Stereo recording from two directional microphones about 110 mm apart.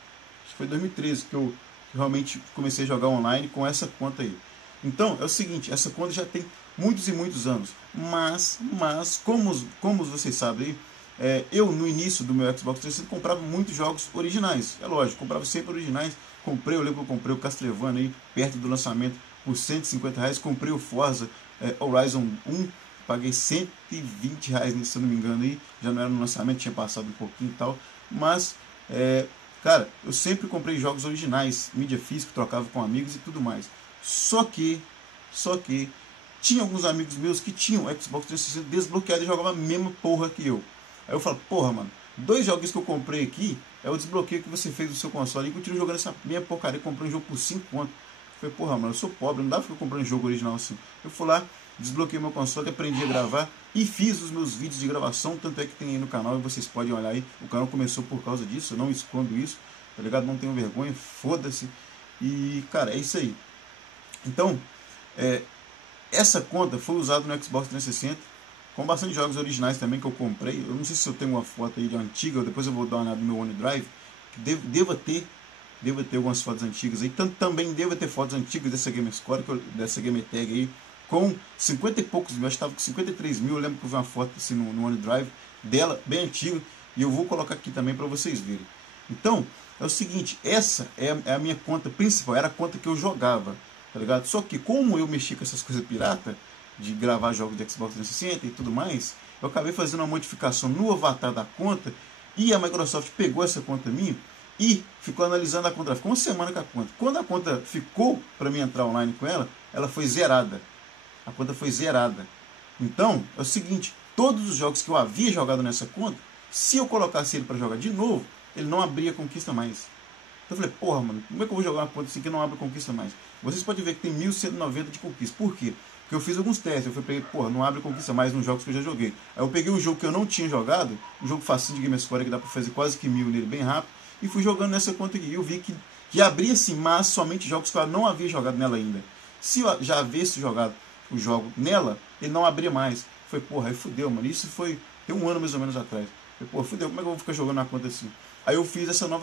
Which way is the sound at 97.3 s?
15° right (ahead or behind).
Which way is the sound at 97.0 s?
5° right (ahead or behind).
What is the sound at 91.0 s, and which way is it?
Speech, 15° right (ahead or behind).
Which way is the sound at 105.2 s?
20° right (ahead or behind).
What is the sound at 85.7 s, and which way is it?
Speech, 15° right (ahead or behind).